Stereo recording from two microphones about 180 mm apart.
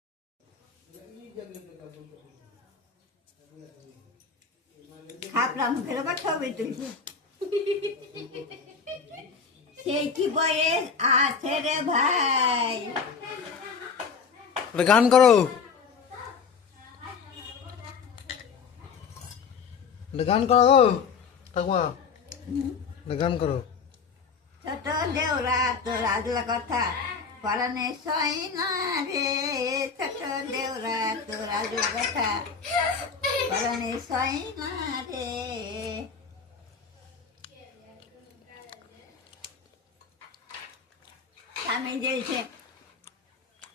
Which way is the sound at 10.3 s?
40° right (ahead or behind).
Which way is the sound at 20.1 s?
35° left (ahead or behind).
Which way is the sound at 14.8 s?
5° left (ahead or behind).